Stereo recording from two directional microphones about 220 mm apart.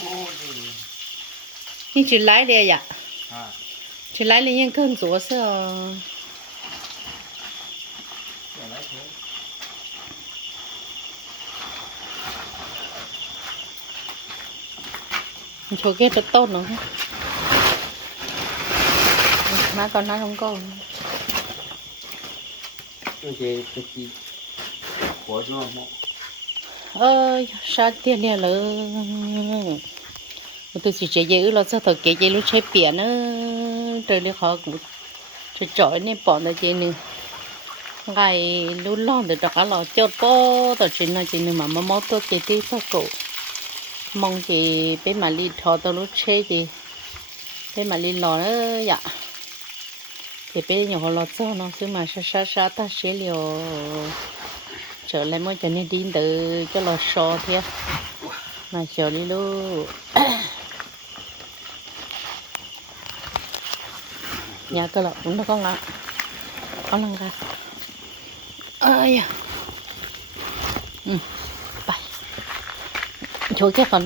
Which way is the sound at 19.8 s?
15° right (ahead or behind).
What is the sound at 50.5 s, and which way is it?
Frying, 20° right (ahead or behind).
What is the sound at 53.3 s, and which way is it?
Speech, 30° right (ahead or behind).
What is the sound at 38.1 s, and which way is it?
Frying, 25° right (ahead or behind).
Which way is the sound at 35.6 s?
25° right (ahead or behind).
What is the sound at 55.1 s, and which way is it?
Frying, 20° right (ahead or behind).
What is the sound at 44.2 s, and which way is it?
Speech, 20° right (ahead or behind).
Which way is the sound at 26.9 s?
25° right (ahead or behind).